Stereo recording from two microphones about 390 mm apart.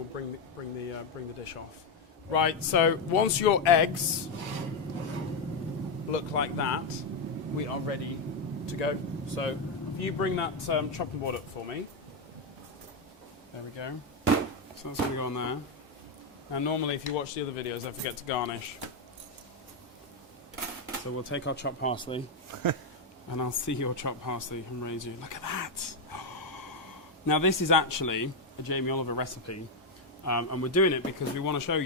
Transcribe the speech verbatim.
Bring the, bring the, uh, bring the dish off. Right, so once your eggs look like that, we are ready to go. So if you bring that um, chopping board up for me. There we go. So that's going to go on there. Now normally if you watch the other videos, I forget to garnish. So we'll take our chopped parsley, and I'll see your chopped parsley and raise you. Look at that! Now this is actually a Jamie Oliver recipe, um, and we're doing it because we want to show you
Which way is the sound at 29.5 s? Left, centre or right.
Left.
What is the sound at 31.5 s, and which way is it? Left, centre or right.
Speech, left.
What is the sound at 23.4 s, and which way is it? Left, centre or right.
Speech, left.